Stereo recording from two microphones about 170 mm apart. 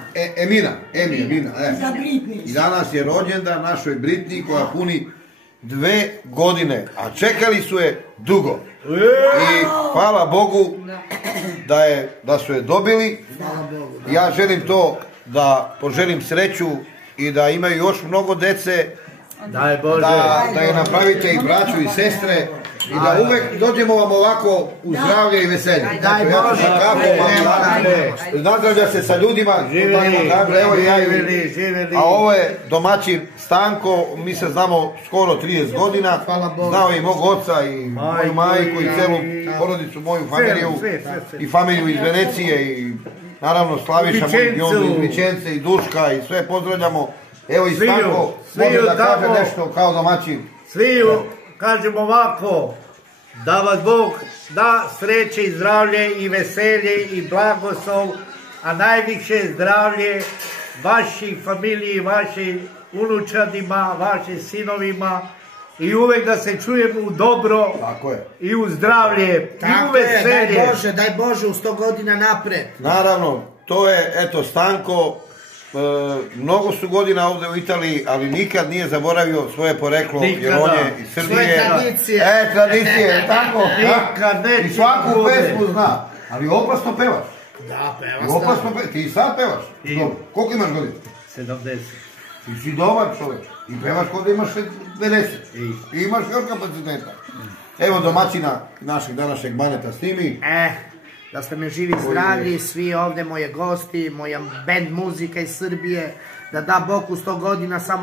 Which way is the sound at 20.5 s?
10° left (ahead or behind).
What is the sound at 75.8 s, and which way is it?
Speech, 5° left (ahead or behind).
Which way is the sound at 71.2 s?
65° right (ahead or behind).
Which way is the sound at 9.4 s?
Centre (ahead or behind).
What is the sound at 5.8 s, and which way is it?
A man's voice, 15° left (ahead or behind).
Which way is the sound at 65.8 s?
10° right (ahead or behind).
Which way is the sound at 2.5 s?
80° left.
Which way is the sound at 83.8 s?
25° right (ahead or behind).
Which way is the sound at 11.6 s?
10° left (ahead or behind).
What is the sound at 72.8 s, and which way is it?
Speech, 20° left (ahead or behind).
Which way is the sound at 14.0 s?
10° left (ahead or behind).